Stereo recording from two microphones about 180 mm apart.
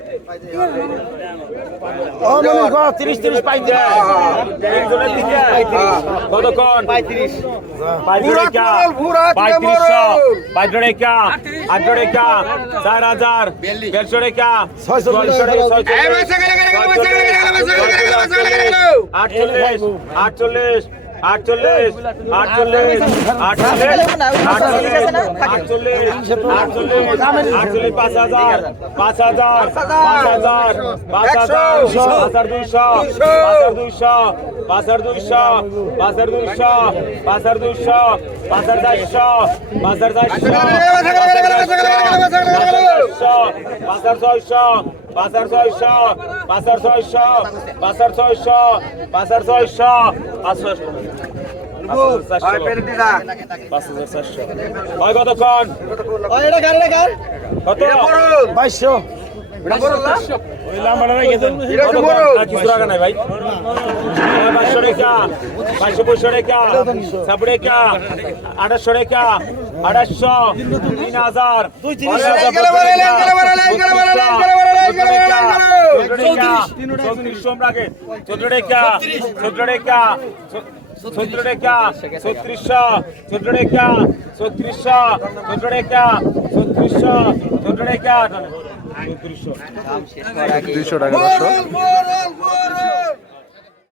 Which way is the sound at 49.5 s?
5° left (ahead or behind).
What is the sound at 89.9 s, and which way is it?
Speech, 55° left (ahead or behind).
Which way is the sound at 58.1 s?
5° left (ahead or behind).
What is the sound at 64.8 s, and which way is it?
Speech, 30° left (ahead or behind).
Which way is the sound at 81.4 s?
30° left (ahead or behind).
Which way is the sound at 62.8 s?
30° left (ahead or behind).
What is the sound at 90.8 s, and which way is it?
Speech, 10° left (ahead or behind).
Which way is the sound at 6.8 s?
5° left (ahead or behind).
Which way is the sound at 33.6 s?
30° left (ahead or behind).